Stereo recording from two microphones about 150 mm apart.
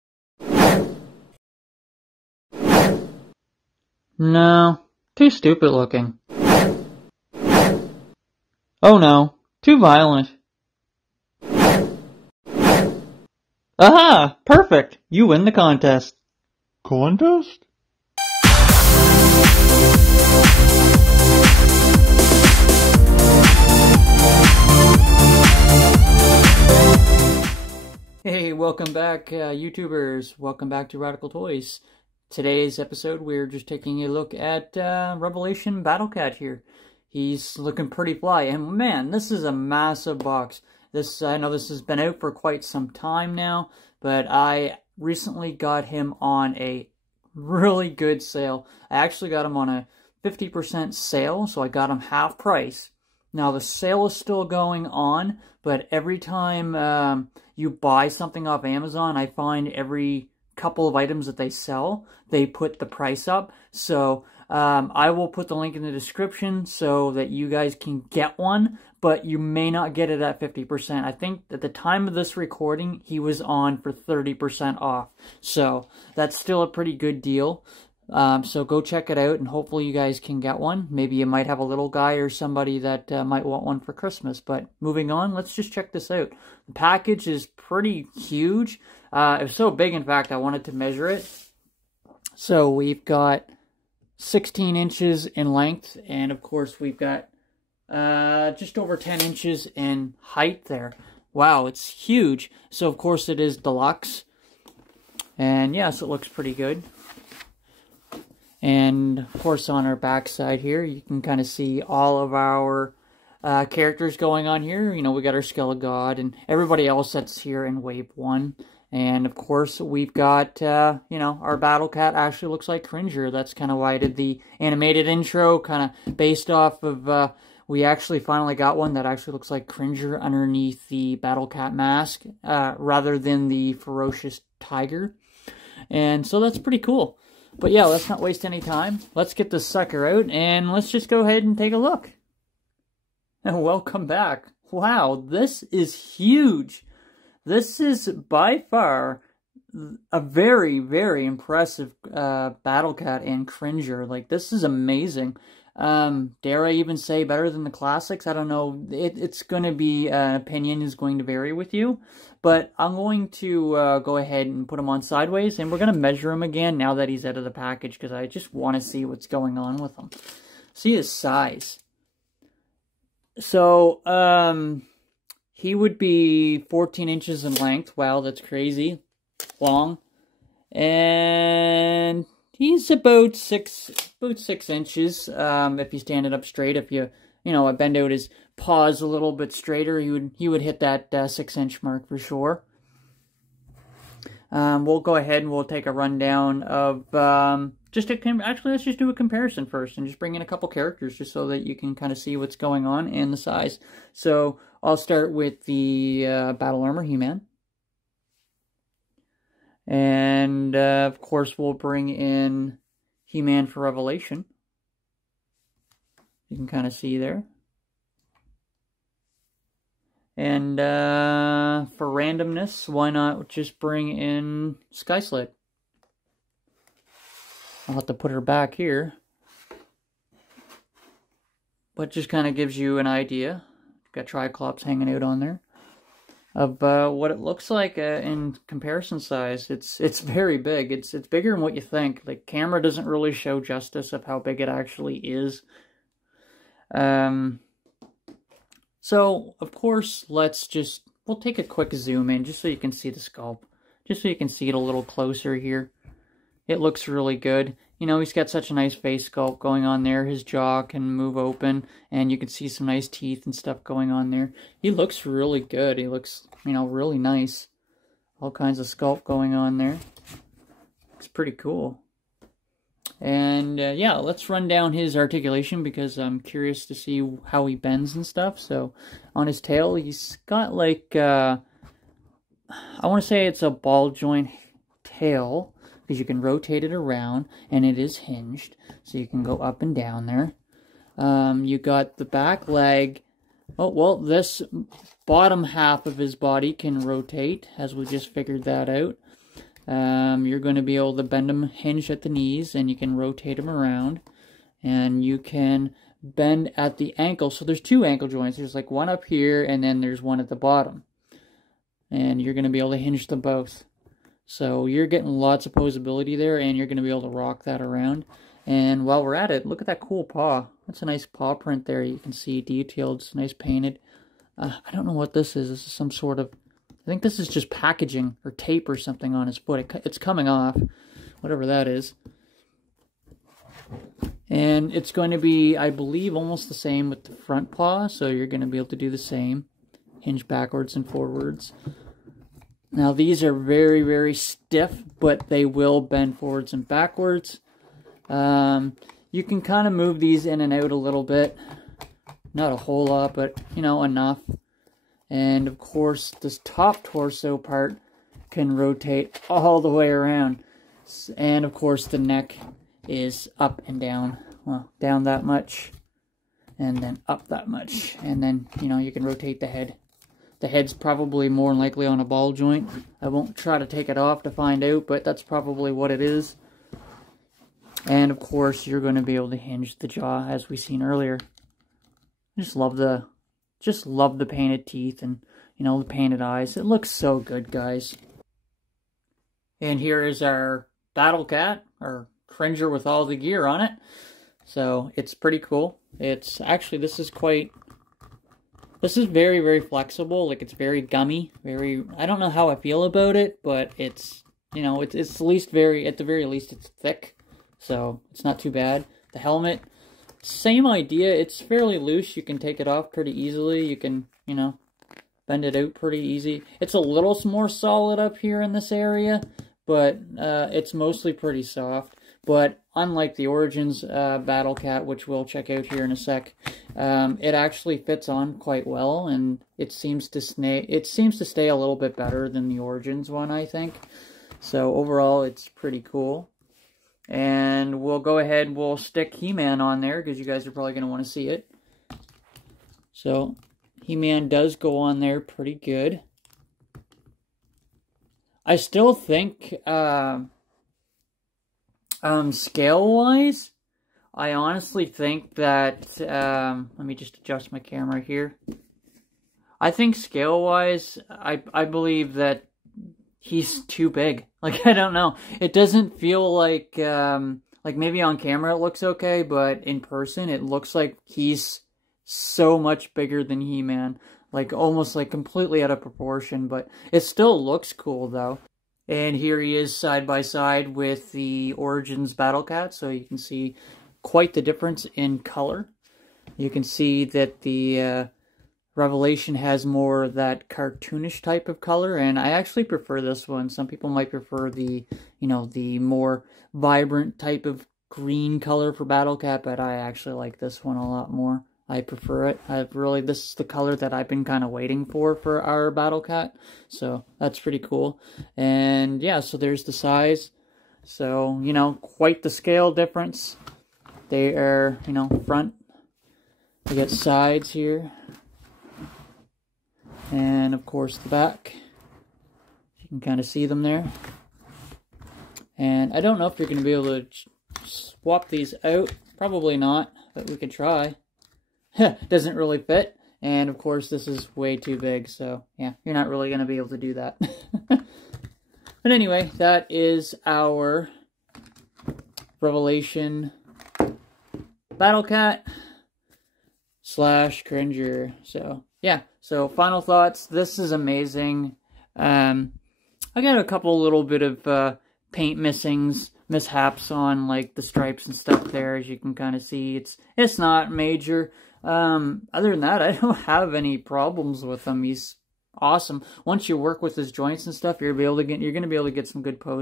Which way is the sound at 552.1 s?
60° left (ahead or behind).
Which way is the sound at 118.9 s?
25° left (ahead or behind).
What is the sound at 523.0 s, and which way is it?
Speech, 15° left (ahead or behind).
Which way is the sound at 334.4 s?
40° left (ahead or behind).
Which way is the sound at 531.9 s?
30° left (ahead or behind).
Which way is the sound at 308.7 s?
25° left (ahead or behind).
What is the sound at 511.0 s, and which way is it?
Speech, 20° left (ahead or behind).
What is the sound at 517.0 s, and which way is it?
Speech, 35° left (ahead or behind).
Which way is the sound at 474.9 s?
20° left (ahead or behind).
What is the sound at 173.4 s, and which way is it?
Speech, 15° left (ahead or behind).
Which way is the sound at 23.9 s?
Centre (ahead or behind).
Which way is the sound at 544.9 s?
25° left (ahead or behind).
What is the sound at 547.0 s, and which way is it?
Speech, 40° left (ahead or behind).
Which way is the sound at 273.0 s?
20° left (ahead or behind).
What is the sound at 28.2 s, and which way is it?
Music, 25° left (ahead or behind).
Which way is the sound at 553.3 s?
25° left (ahead or behind).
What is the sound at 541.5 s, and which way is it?
Typing, 10° right (ahead or behind).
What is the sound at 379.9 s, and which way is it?
Speech, 15° left (ahead or behind).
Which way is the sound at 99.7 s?
15° left (ahead or behind).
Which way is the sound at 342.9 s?
30° left (ahead or behind).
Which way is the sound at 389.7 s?
20° left (ahead or behind).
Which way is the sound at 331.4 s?
50° left (ahead or behind).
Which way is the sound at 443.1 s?
45° left (ahead or behind).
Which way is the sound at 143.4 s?
25° left (ahead or behind).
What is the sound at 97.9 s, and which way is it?
Speech, 90° left.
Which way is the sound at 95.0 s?
25° left (ahead or behind).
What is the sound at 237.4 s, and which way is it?
Speech, centre (ahead or behind).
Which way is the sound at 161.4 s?
5° left (ahead or behind).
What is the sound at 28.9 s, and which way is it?
Speech, 30° left (ahead or behind).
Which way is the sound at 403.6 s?
45° left (ahead or behind).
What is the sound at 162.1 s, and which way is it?
Speech, 25° left (ahead or behind).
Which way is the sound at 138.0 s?
20° left (ahead or behind).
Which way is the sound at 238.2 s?
10° left (ahead or behind).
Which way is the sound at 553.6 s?
10° left (ahead or behind).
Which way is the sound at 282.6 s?
Centre (ahead or behind).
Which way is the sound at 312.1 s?
40° left (ahead or behind).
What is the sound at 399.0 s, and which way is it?
Speech, 45° left (ahead or behind).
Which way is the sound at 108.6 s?
45° left (ahead or behind).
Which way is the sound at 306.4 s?
30° left (ahead or behind).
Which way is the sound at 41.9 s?
15° left (ahead or behind).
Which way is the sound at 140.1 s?
30° left (ahead or behind).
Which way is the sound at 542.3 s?
35° left (ahead or behind).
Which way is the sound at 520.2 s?
20° left (ahead or behind).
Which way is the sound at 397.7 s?
5° left (ahead or behind).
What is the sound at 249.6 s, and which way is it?
Speech, 45° left (ahead or behind).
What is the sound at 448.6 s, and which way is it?
Speech, 45° left (ahead or behind).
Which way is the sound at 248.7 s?
20° left (ahead or behind).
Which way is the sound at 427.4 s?
30° left (ahead or behind).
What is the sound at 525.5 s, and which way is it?
Speech, 35° left (ahead or behind).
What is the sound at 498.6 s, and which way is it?
Speech, 30° left (ahead or behind).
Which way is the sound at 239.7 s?
15° left (ahead or behind).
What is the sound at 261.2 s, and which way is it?
Speech, centre (ahead or behind).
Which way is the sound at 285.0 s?
15° left (ahead or behind).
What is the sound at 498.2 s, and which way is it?
Speech, 40° left (ahead or behind).